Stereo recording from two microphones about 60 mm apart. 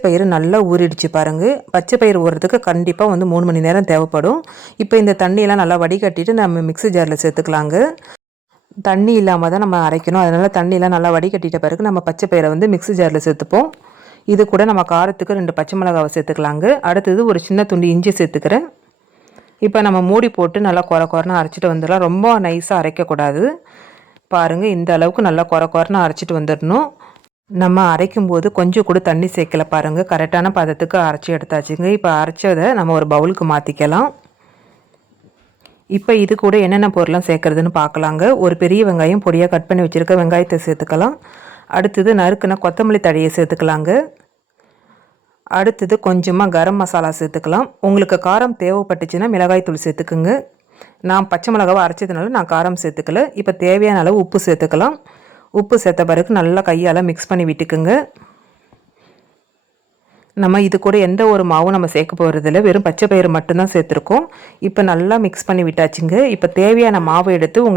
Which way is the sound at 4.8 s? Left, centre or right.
Right.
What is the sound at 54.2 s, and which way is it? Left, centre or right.
A woman's voice, right.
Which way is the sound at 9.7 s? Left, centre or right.
Right.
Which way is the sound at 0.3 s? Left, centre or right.
Right.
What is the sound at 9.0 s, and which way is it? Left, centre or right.
A woman's voice, right.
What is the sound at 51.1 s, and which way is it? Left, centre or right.
A woman's voice, right.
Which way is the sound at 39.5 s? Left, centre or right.
Centre.